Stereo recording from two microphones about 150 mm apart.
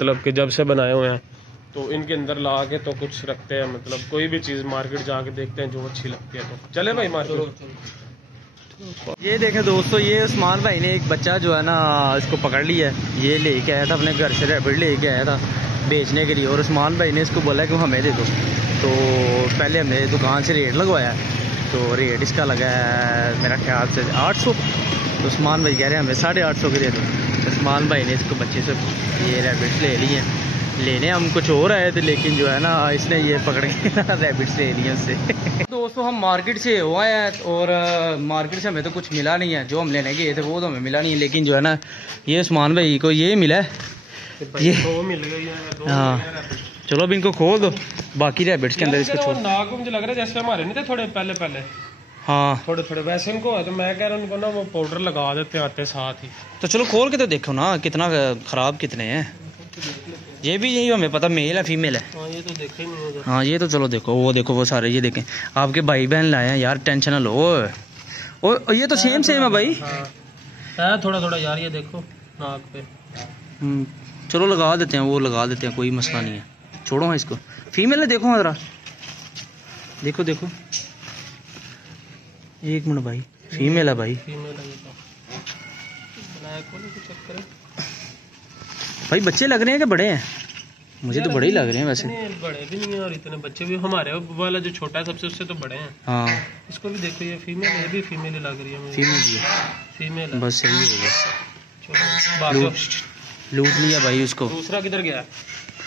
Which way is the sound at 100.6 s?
90° left.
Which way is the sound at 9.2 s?
20° right (ahead or behind).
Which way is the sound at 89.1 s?
15° left (ahead or behind).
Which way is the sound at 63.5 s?
25° left (ahead or behind).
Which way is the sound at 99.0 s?
90° left.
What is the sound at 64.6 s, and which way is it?
Speech, 15° left (ahead or behind).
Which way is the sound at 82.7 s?
15° left (ahead or behind).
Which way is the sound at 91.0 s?
25° left (ahead or behind).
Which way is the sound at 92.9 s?
10° left (ahead or behind).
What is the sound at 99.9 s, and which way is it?
A man's voice, 10° left (ahead or behind).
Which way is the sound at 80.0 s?
15° left (ahead or behind).